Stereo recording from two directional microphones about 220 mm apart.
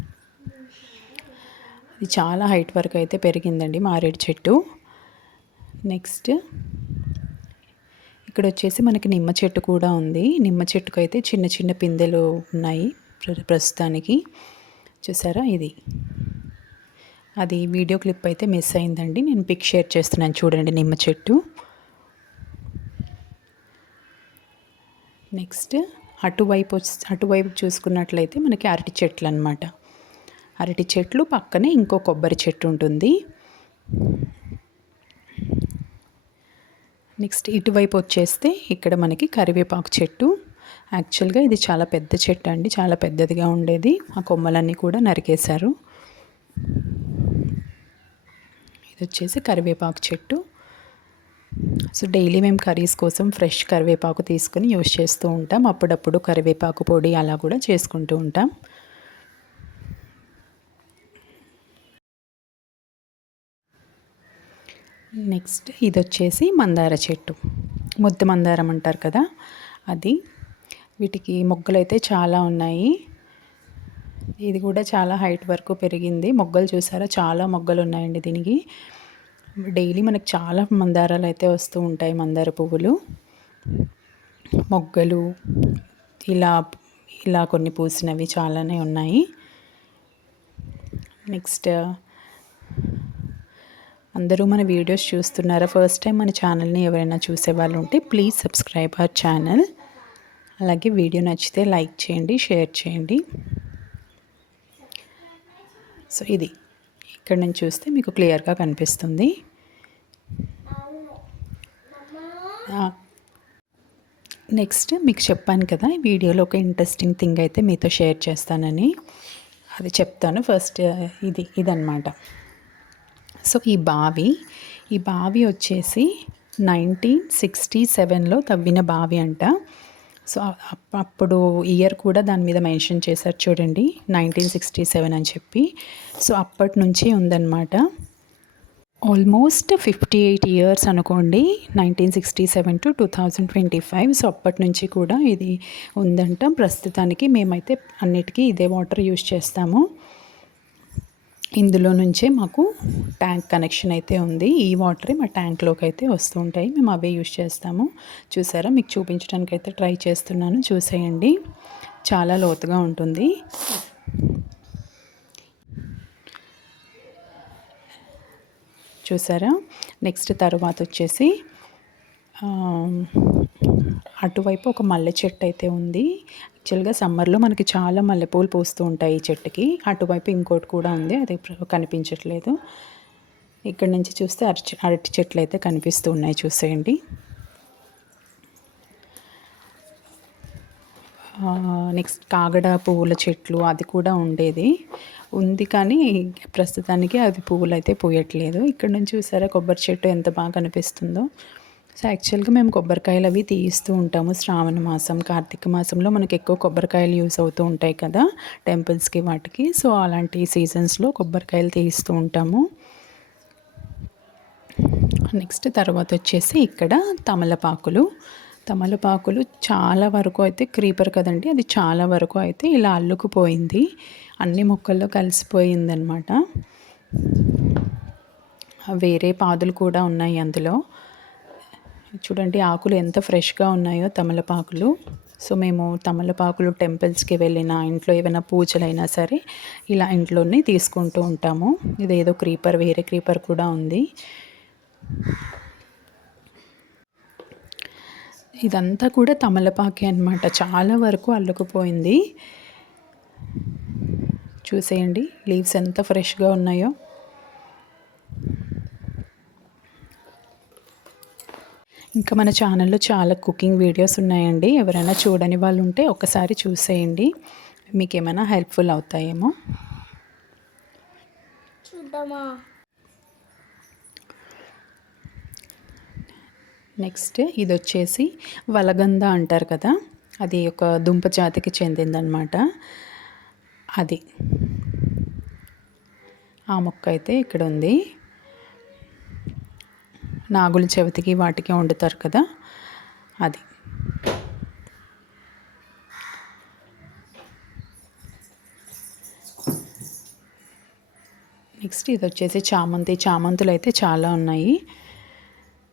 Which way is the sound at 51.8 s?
40° left (ahead or behind).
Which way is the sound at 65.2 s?
35° left (ahead or behind).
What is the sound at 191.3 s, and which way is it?
Speech, 35° left (ahead or behind).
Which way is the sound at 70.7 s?
40° left (ahead or behind).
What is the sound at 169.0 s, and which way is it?
Speech, 40° left (ahead or behind).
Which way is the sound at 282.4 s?
40° left (ahead or behind).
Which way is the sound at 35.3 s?
35° left (ahead or behind).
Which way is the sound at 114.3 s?
35° left (ahead or behind).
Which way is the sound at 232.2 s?
35° left (ahead or behind).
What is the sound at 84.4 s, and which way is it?
A woman's voice, 30° left (ahead or behind).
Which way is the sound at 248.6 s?
40° left (ahead or behind).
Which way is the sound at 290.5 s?
40° left (ahead or behind).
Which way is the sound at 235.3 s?
35° left (ahead or behind).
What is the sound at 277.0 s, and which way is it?
Speech, 35° left (ahead or behind).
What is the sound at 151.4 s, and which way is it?
Speech, 35° left (ahead or behind).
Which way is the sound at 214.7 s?
40° left (ahead or behind).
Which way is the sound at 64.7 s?
40° left (ahead or behind).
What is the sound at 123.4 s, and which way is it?
A woman's voice, 35° left (ahead or behind).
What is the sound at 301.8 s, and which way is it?
A woman's voice, 35° left (ahead or behind).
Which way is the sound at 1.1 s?
35° left (ahead or behind).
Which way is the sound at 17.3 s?
40° left (ahead or behind).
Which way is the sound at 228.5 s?
35° left (ahead or behind).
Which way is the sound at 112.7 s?
35° left (ahead or behind).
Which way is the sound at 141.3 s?
45° left (ahead or behind).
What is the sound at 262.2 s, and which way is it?
Speech, 45° left (ahead or behind).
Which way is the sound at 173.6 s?
35° left (ahead or behind).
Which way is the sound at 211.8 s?
45° left (ahead or behind).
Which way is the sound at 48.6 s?
40° left (ahead or behind).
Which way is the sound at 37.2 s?
40° left (ahead or behind).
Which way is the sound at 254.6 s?
40° left (ahead or behind).